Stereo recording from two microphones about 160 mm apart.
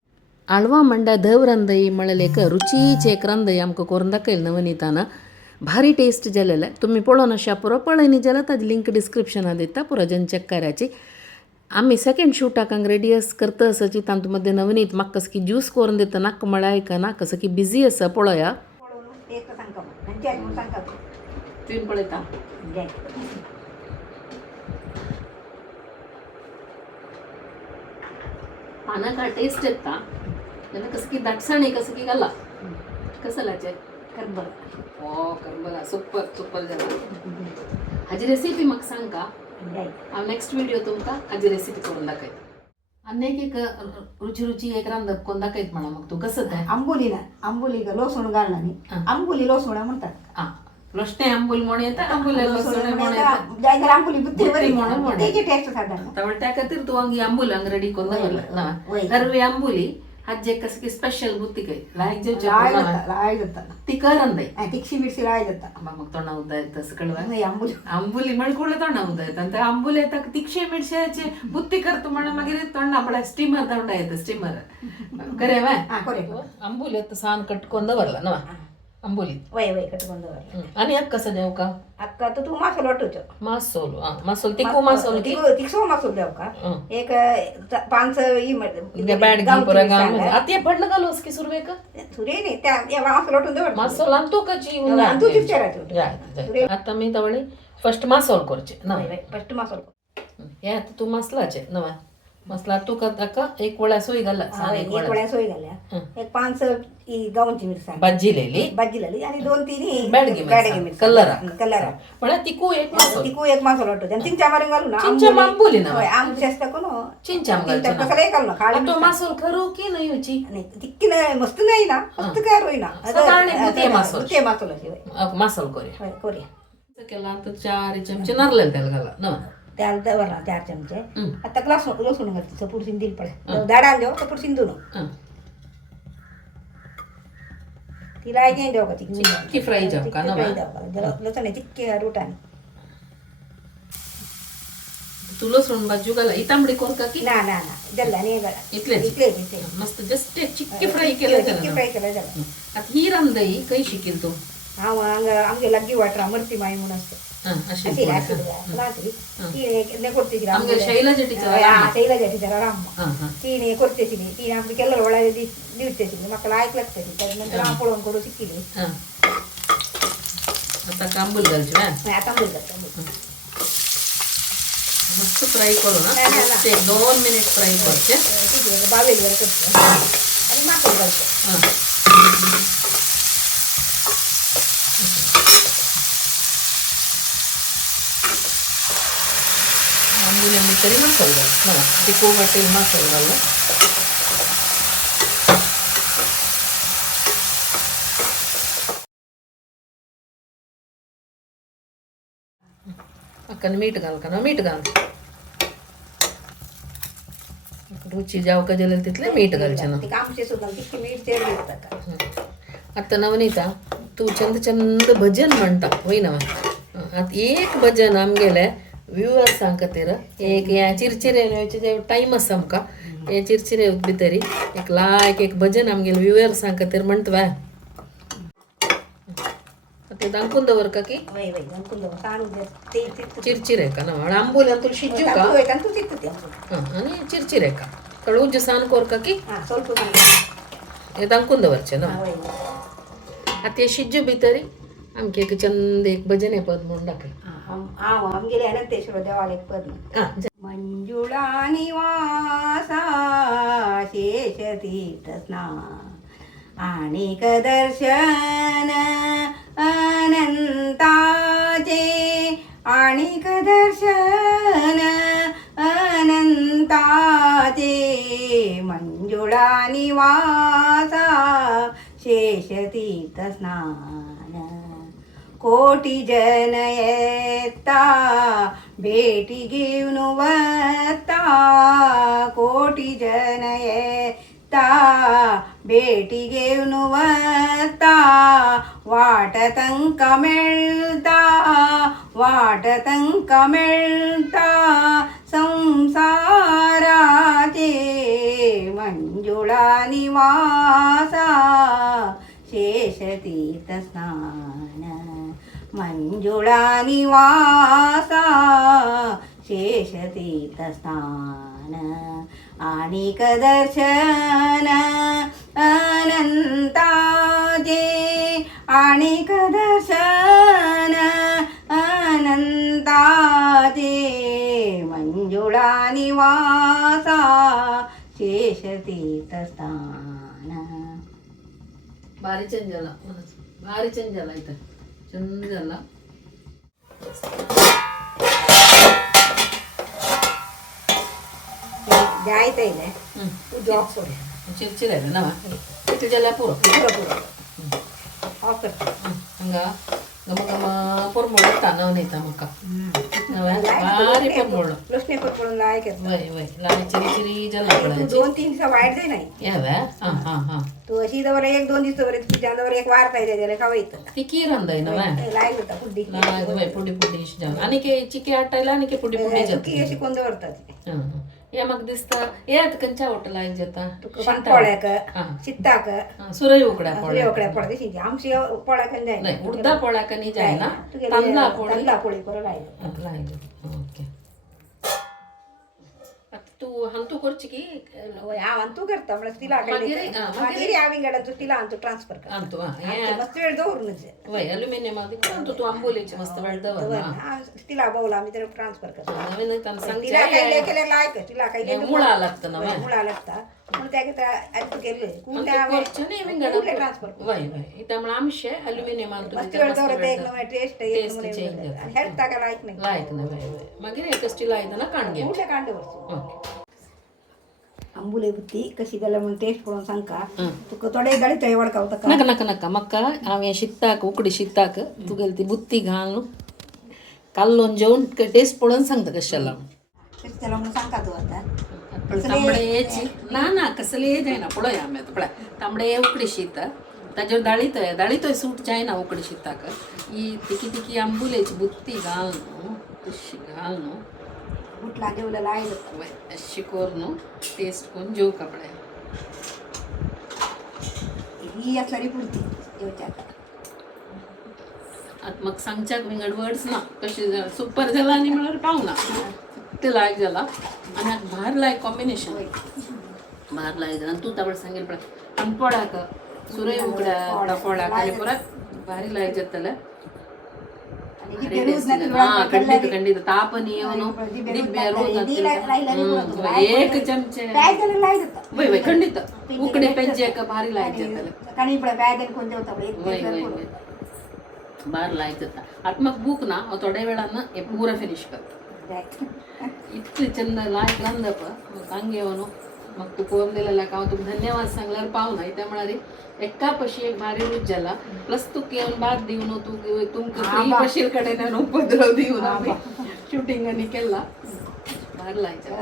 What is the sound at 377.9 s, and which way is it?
A woman's voice, 70° right (ahead or behind).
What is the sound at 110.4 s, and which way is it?
A woman's voice, 10° right (ahead or behind).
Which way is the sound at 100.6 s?
30° left (ahead or behind).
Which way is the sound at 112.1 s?
30° left (ahead or behind).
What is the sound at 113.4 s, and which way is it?
A woman's voice, 10° right (ahead or behind).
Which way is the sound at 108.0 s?
40° left (ahead or behind).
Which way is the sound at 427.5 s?
35° left (ahead or behind).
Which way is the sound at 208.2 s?
70° right (ahead or behind).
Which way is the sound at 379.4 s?
45° right (ahead or behind).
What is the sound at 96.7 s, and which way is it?
Speech, 40° left (ahead or behind).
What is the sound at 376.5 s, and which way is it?
A woman's voice, 40° right (ahead or behind).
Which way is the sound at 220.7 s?
75° right (ahead or behind).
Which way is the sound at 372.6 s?
45° right (ahead or behind).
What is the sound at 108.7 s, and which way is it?
A woman's voice, 10° right (ahead or behind).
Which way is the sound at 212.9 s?
75° right (ahead or behind).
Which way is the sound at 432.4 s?
Centre (ahead or behind).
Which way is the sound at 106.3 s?
10° right (ahead or behind).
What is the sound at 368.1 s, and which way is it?
A woman's voice, 40° right (ahead or behind).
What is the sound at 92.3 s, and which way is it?
A woman's voice, 10° right (ahead or behind).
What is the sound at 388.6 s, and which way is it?
A woman's voice, 70° right (ahead or behind).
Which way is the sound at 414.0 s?
45° right (ahead or behind).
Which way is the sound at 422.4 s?
35° left (ahead or behind).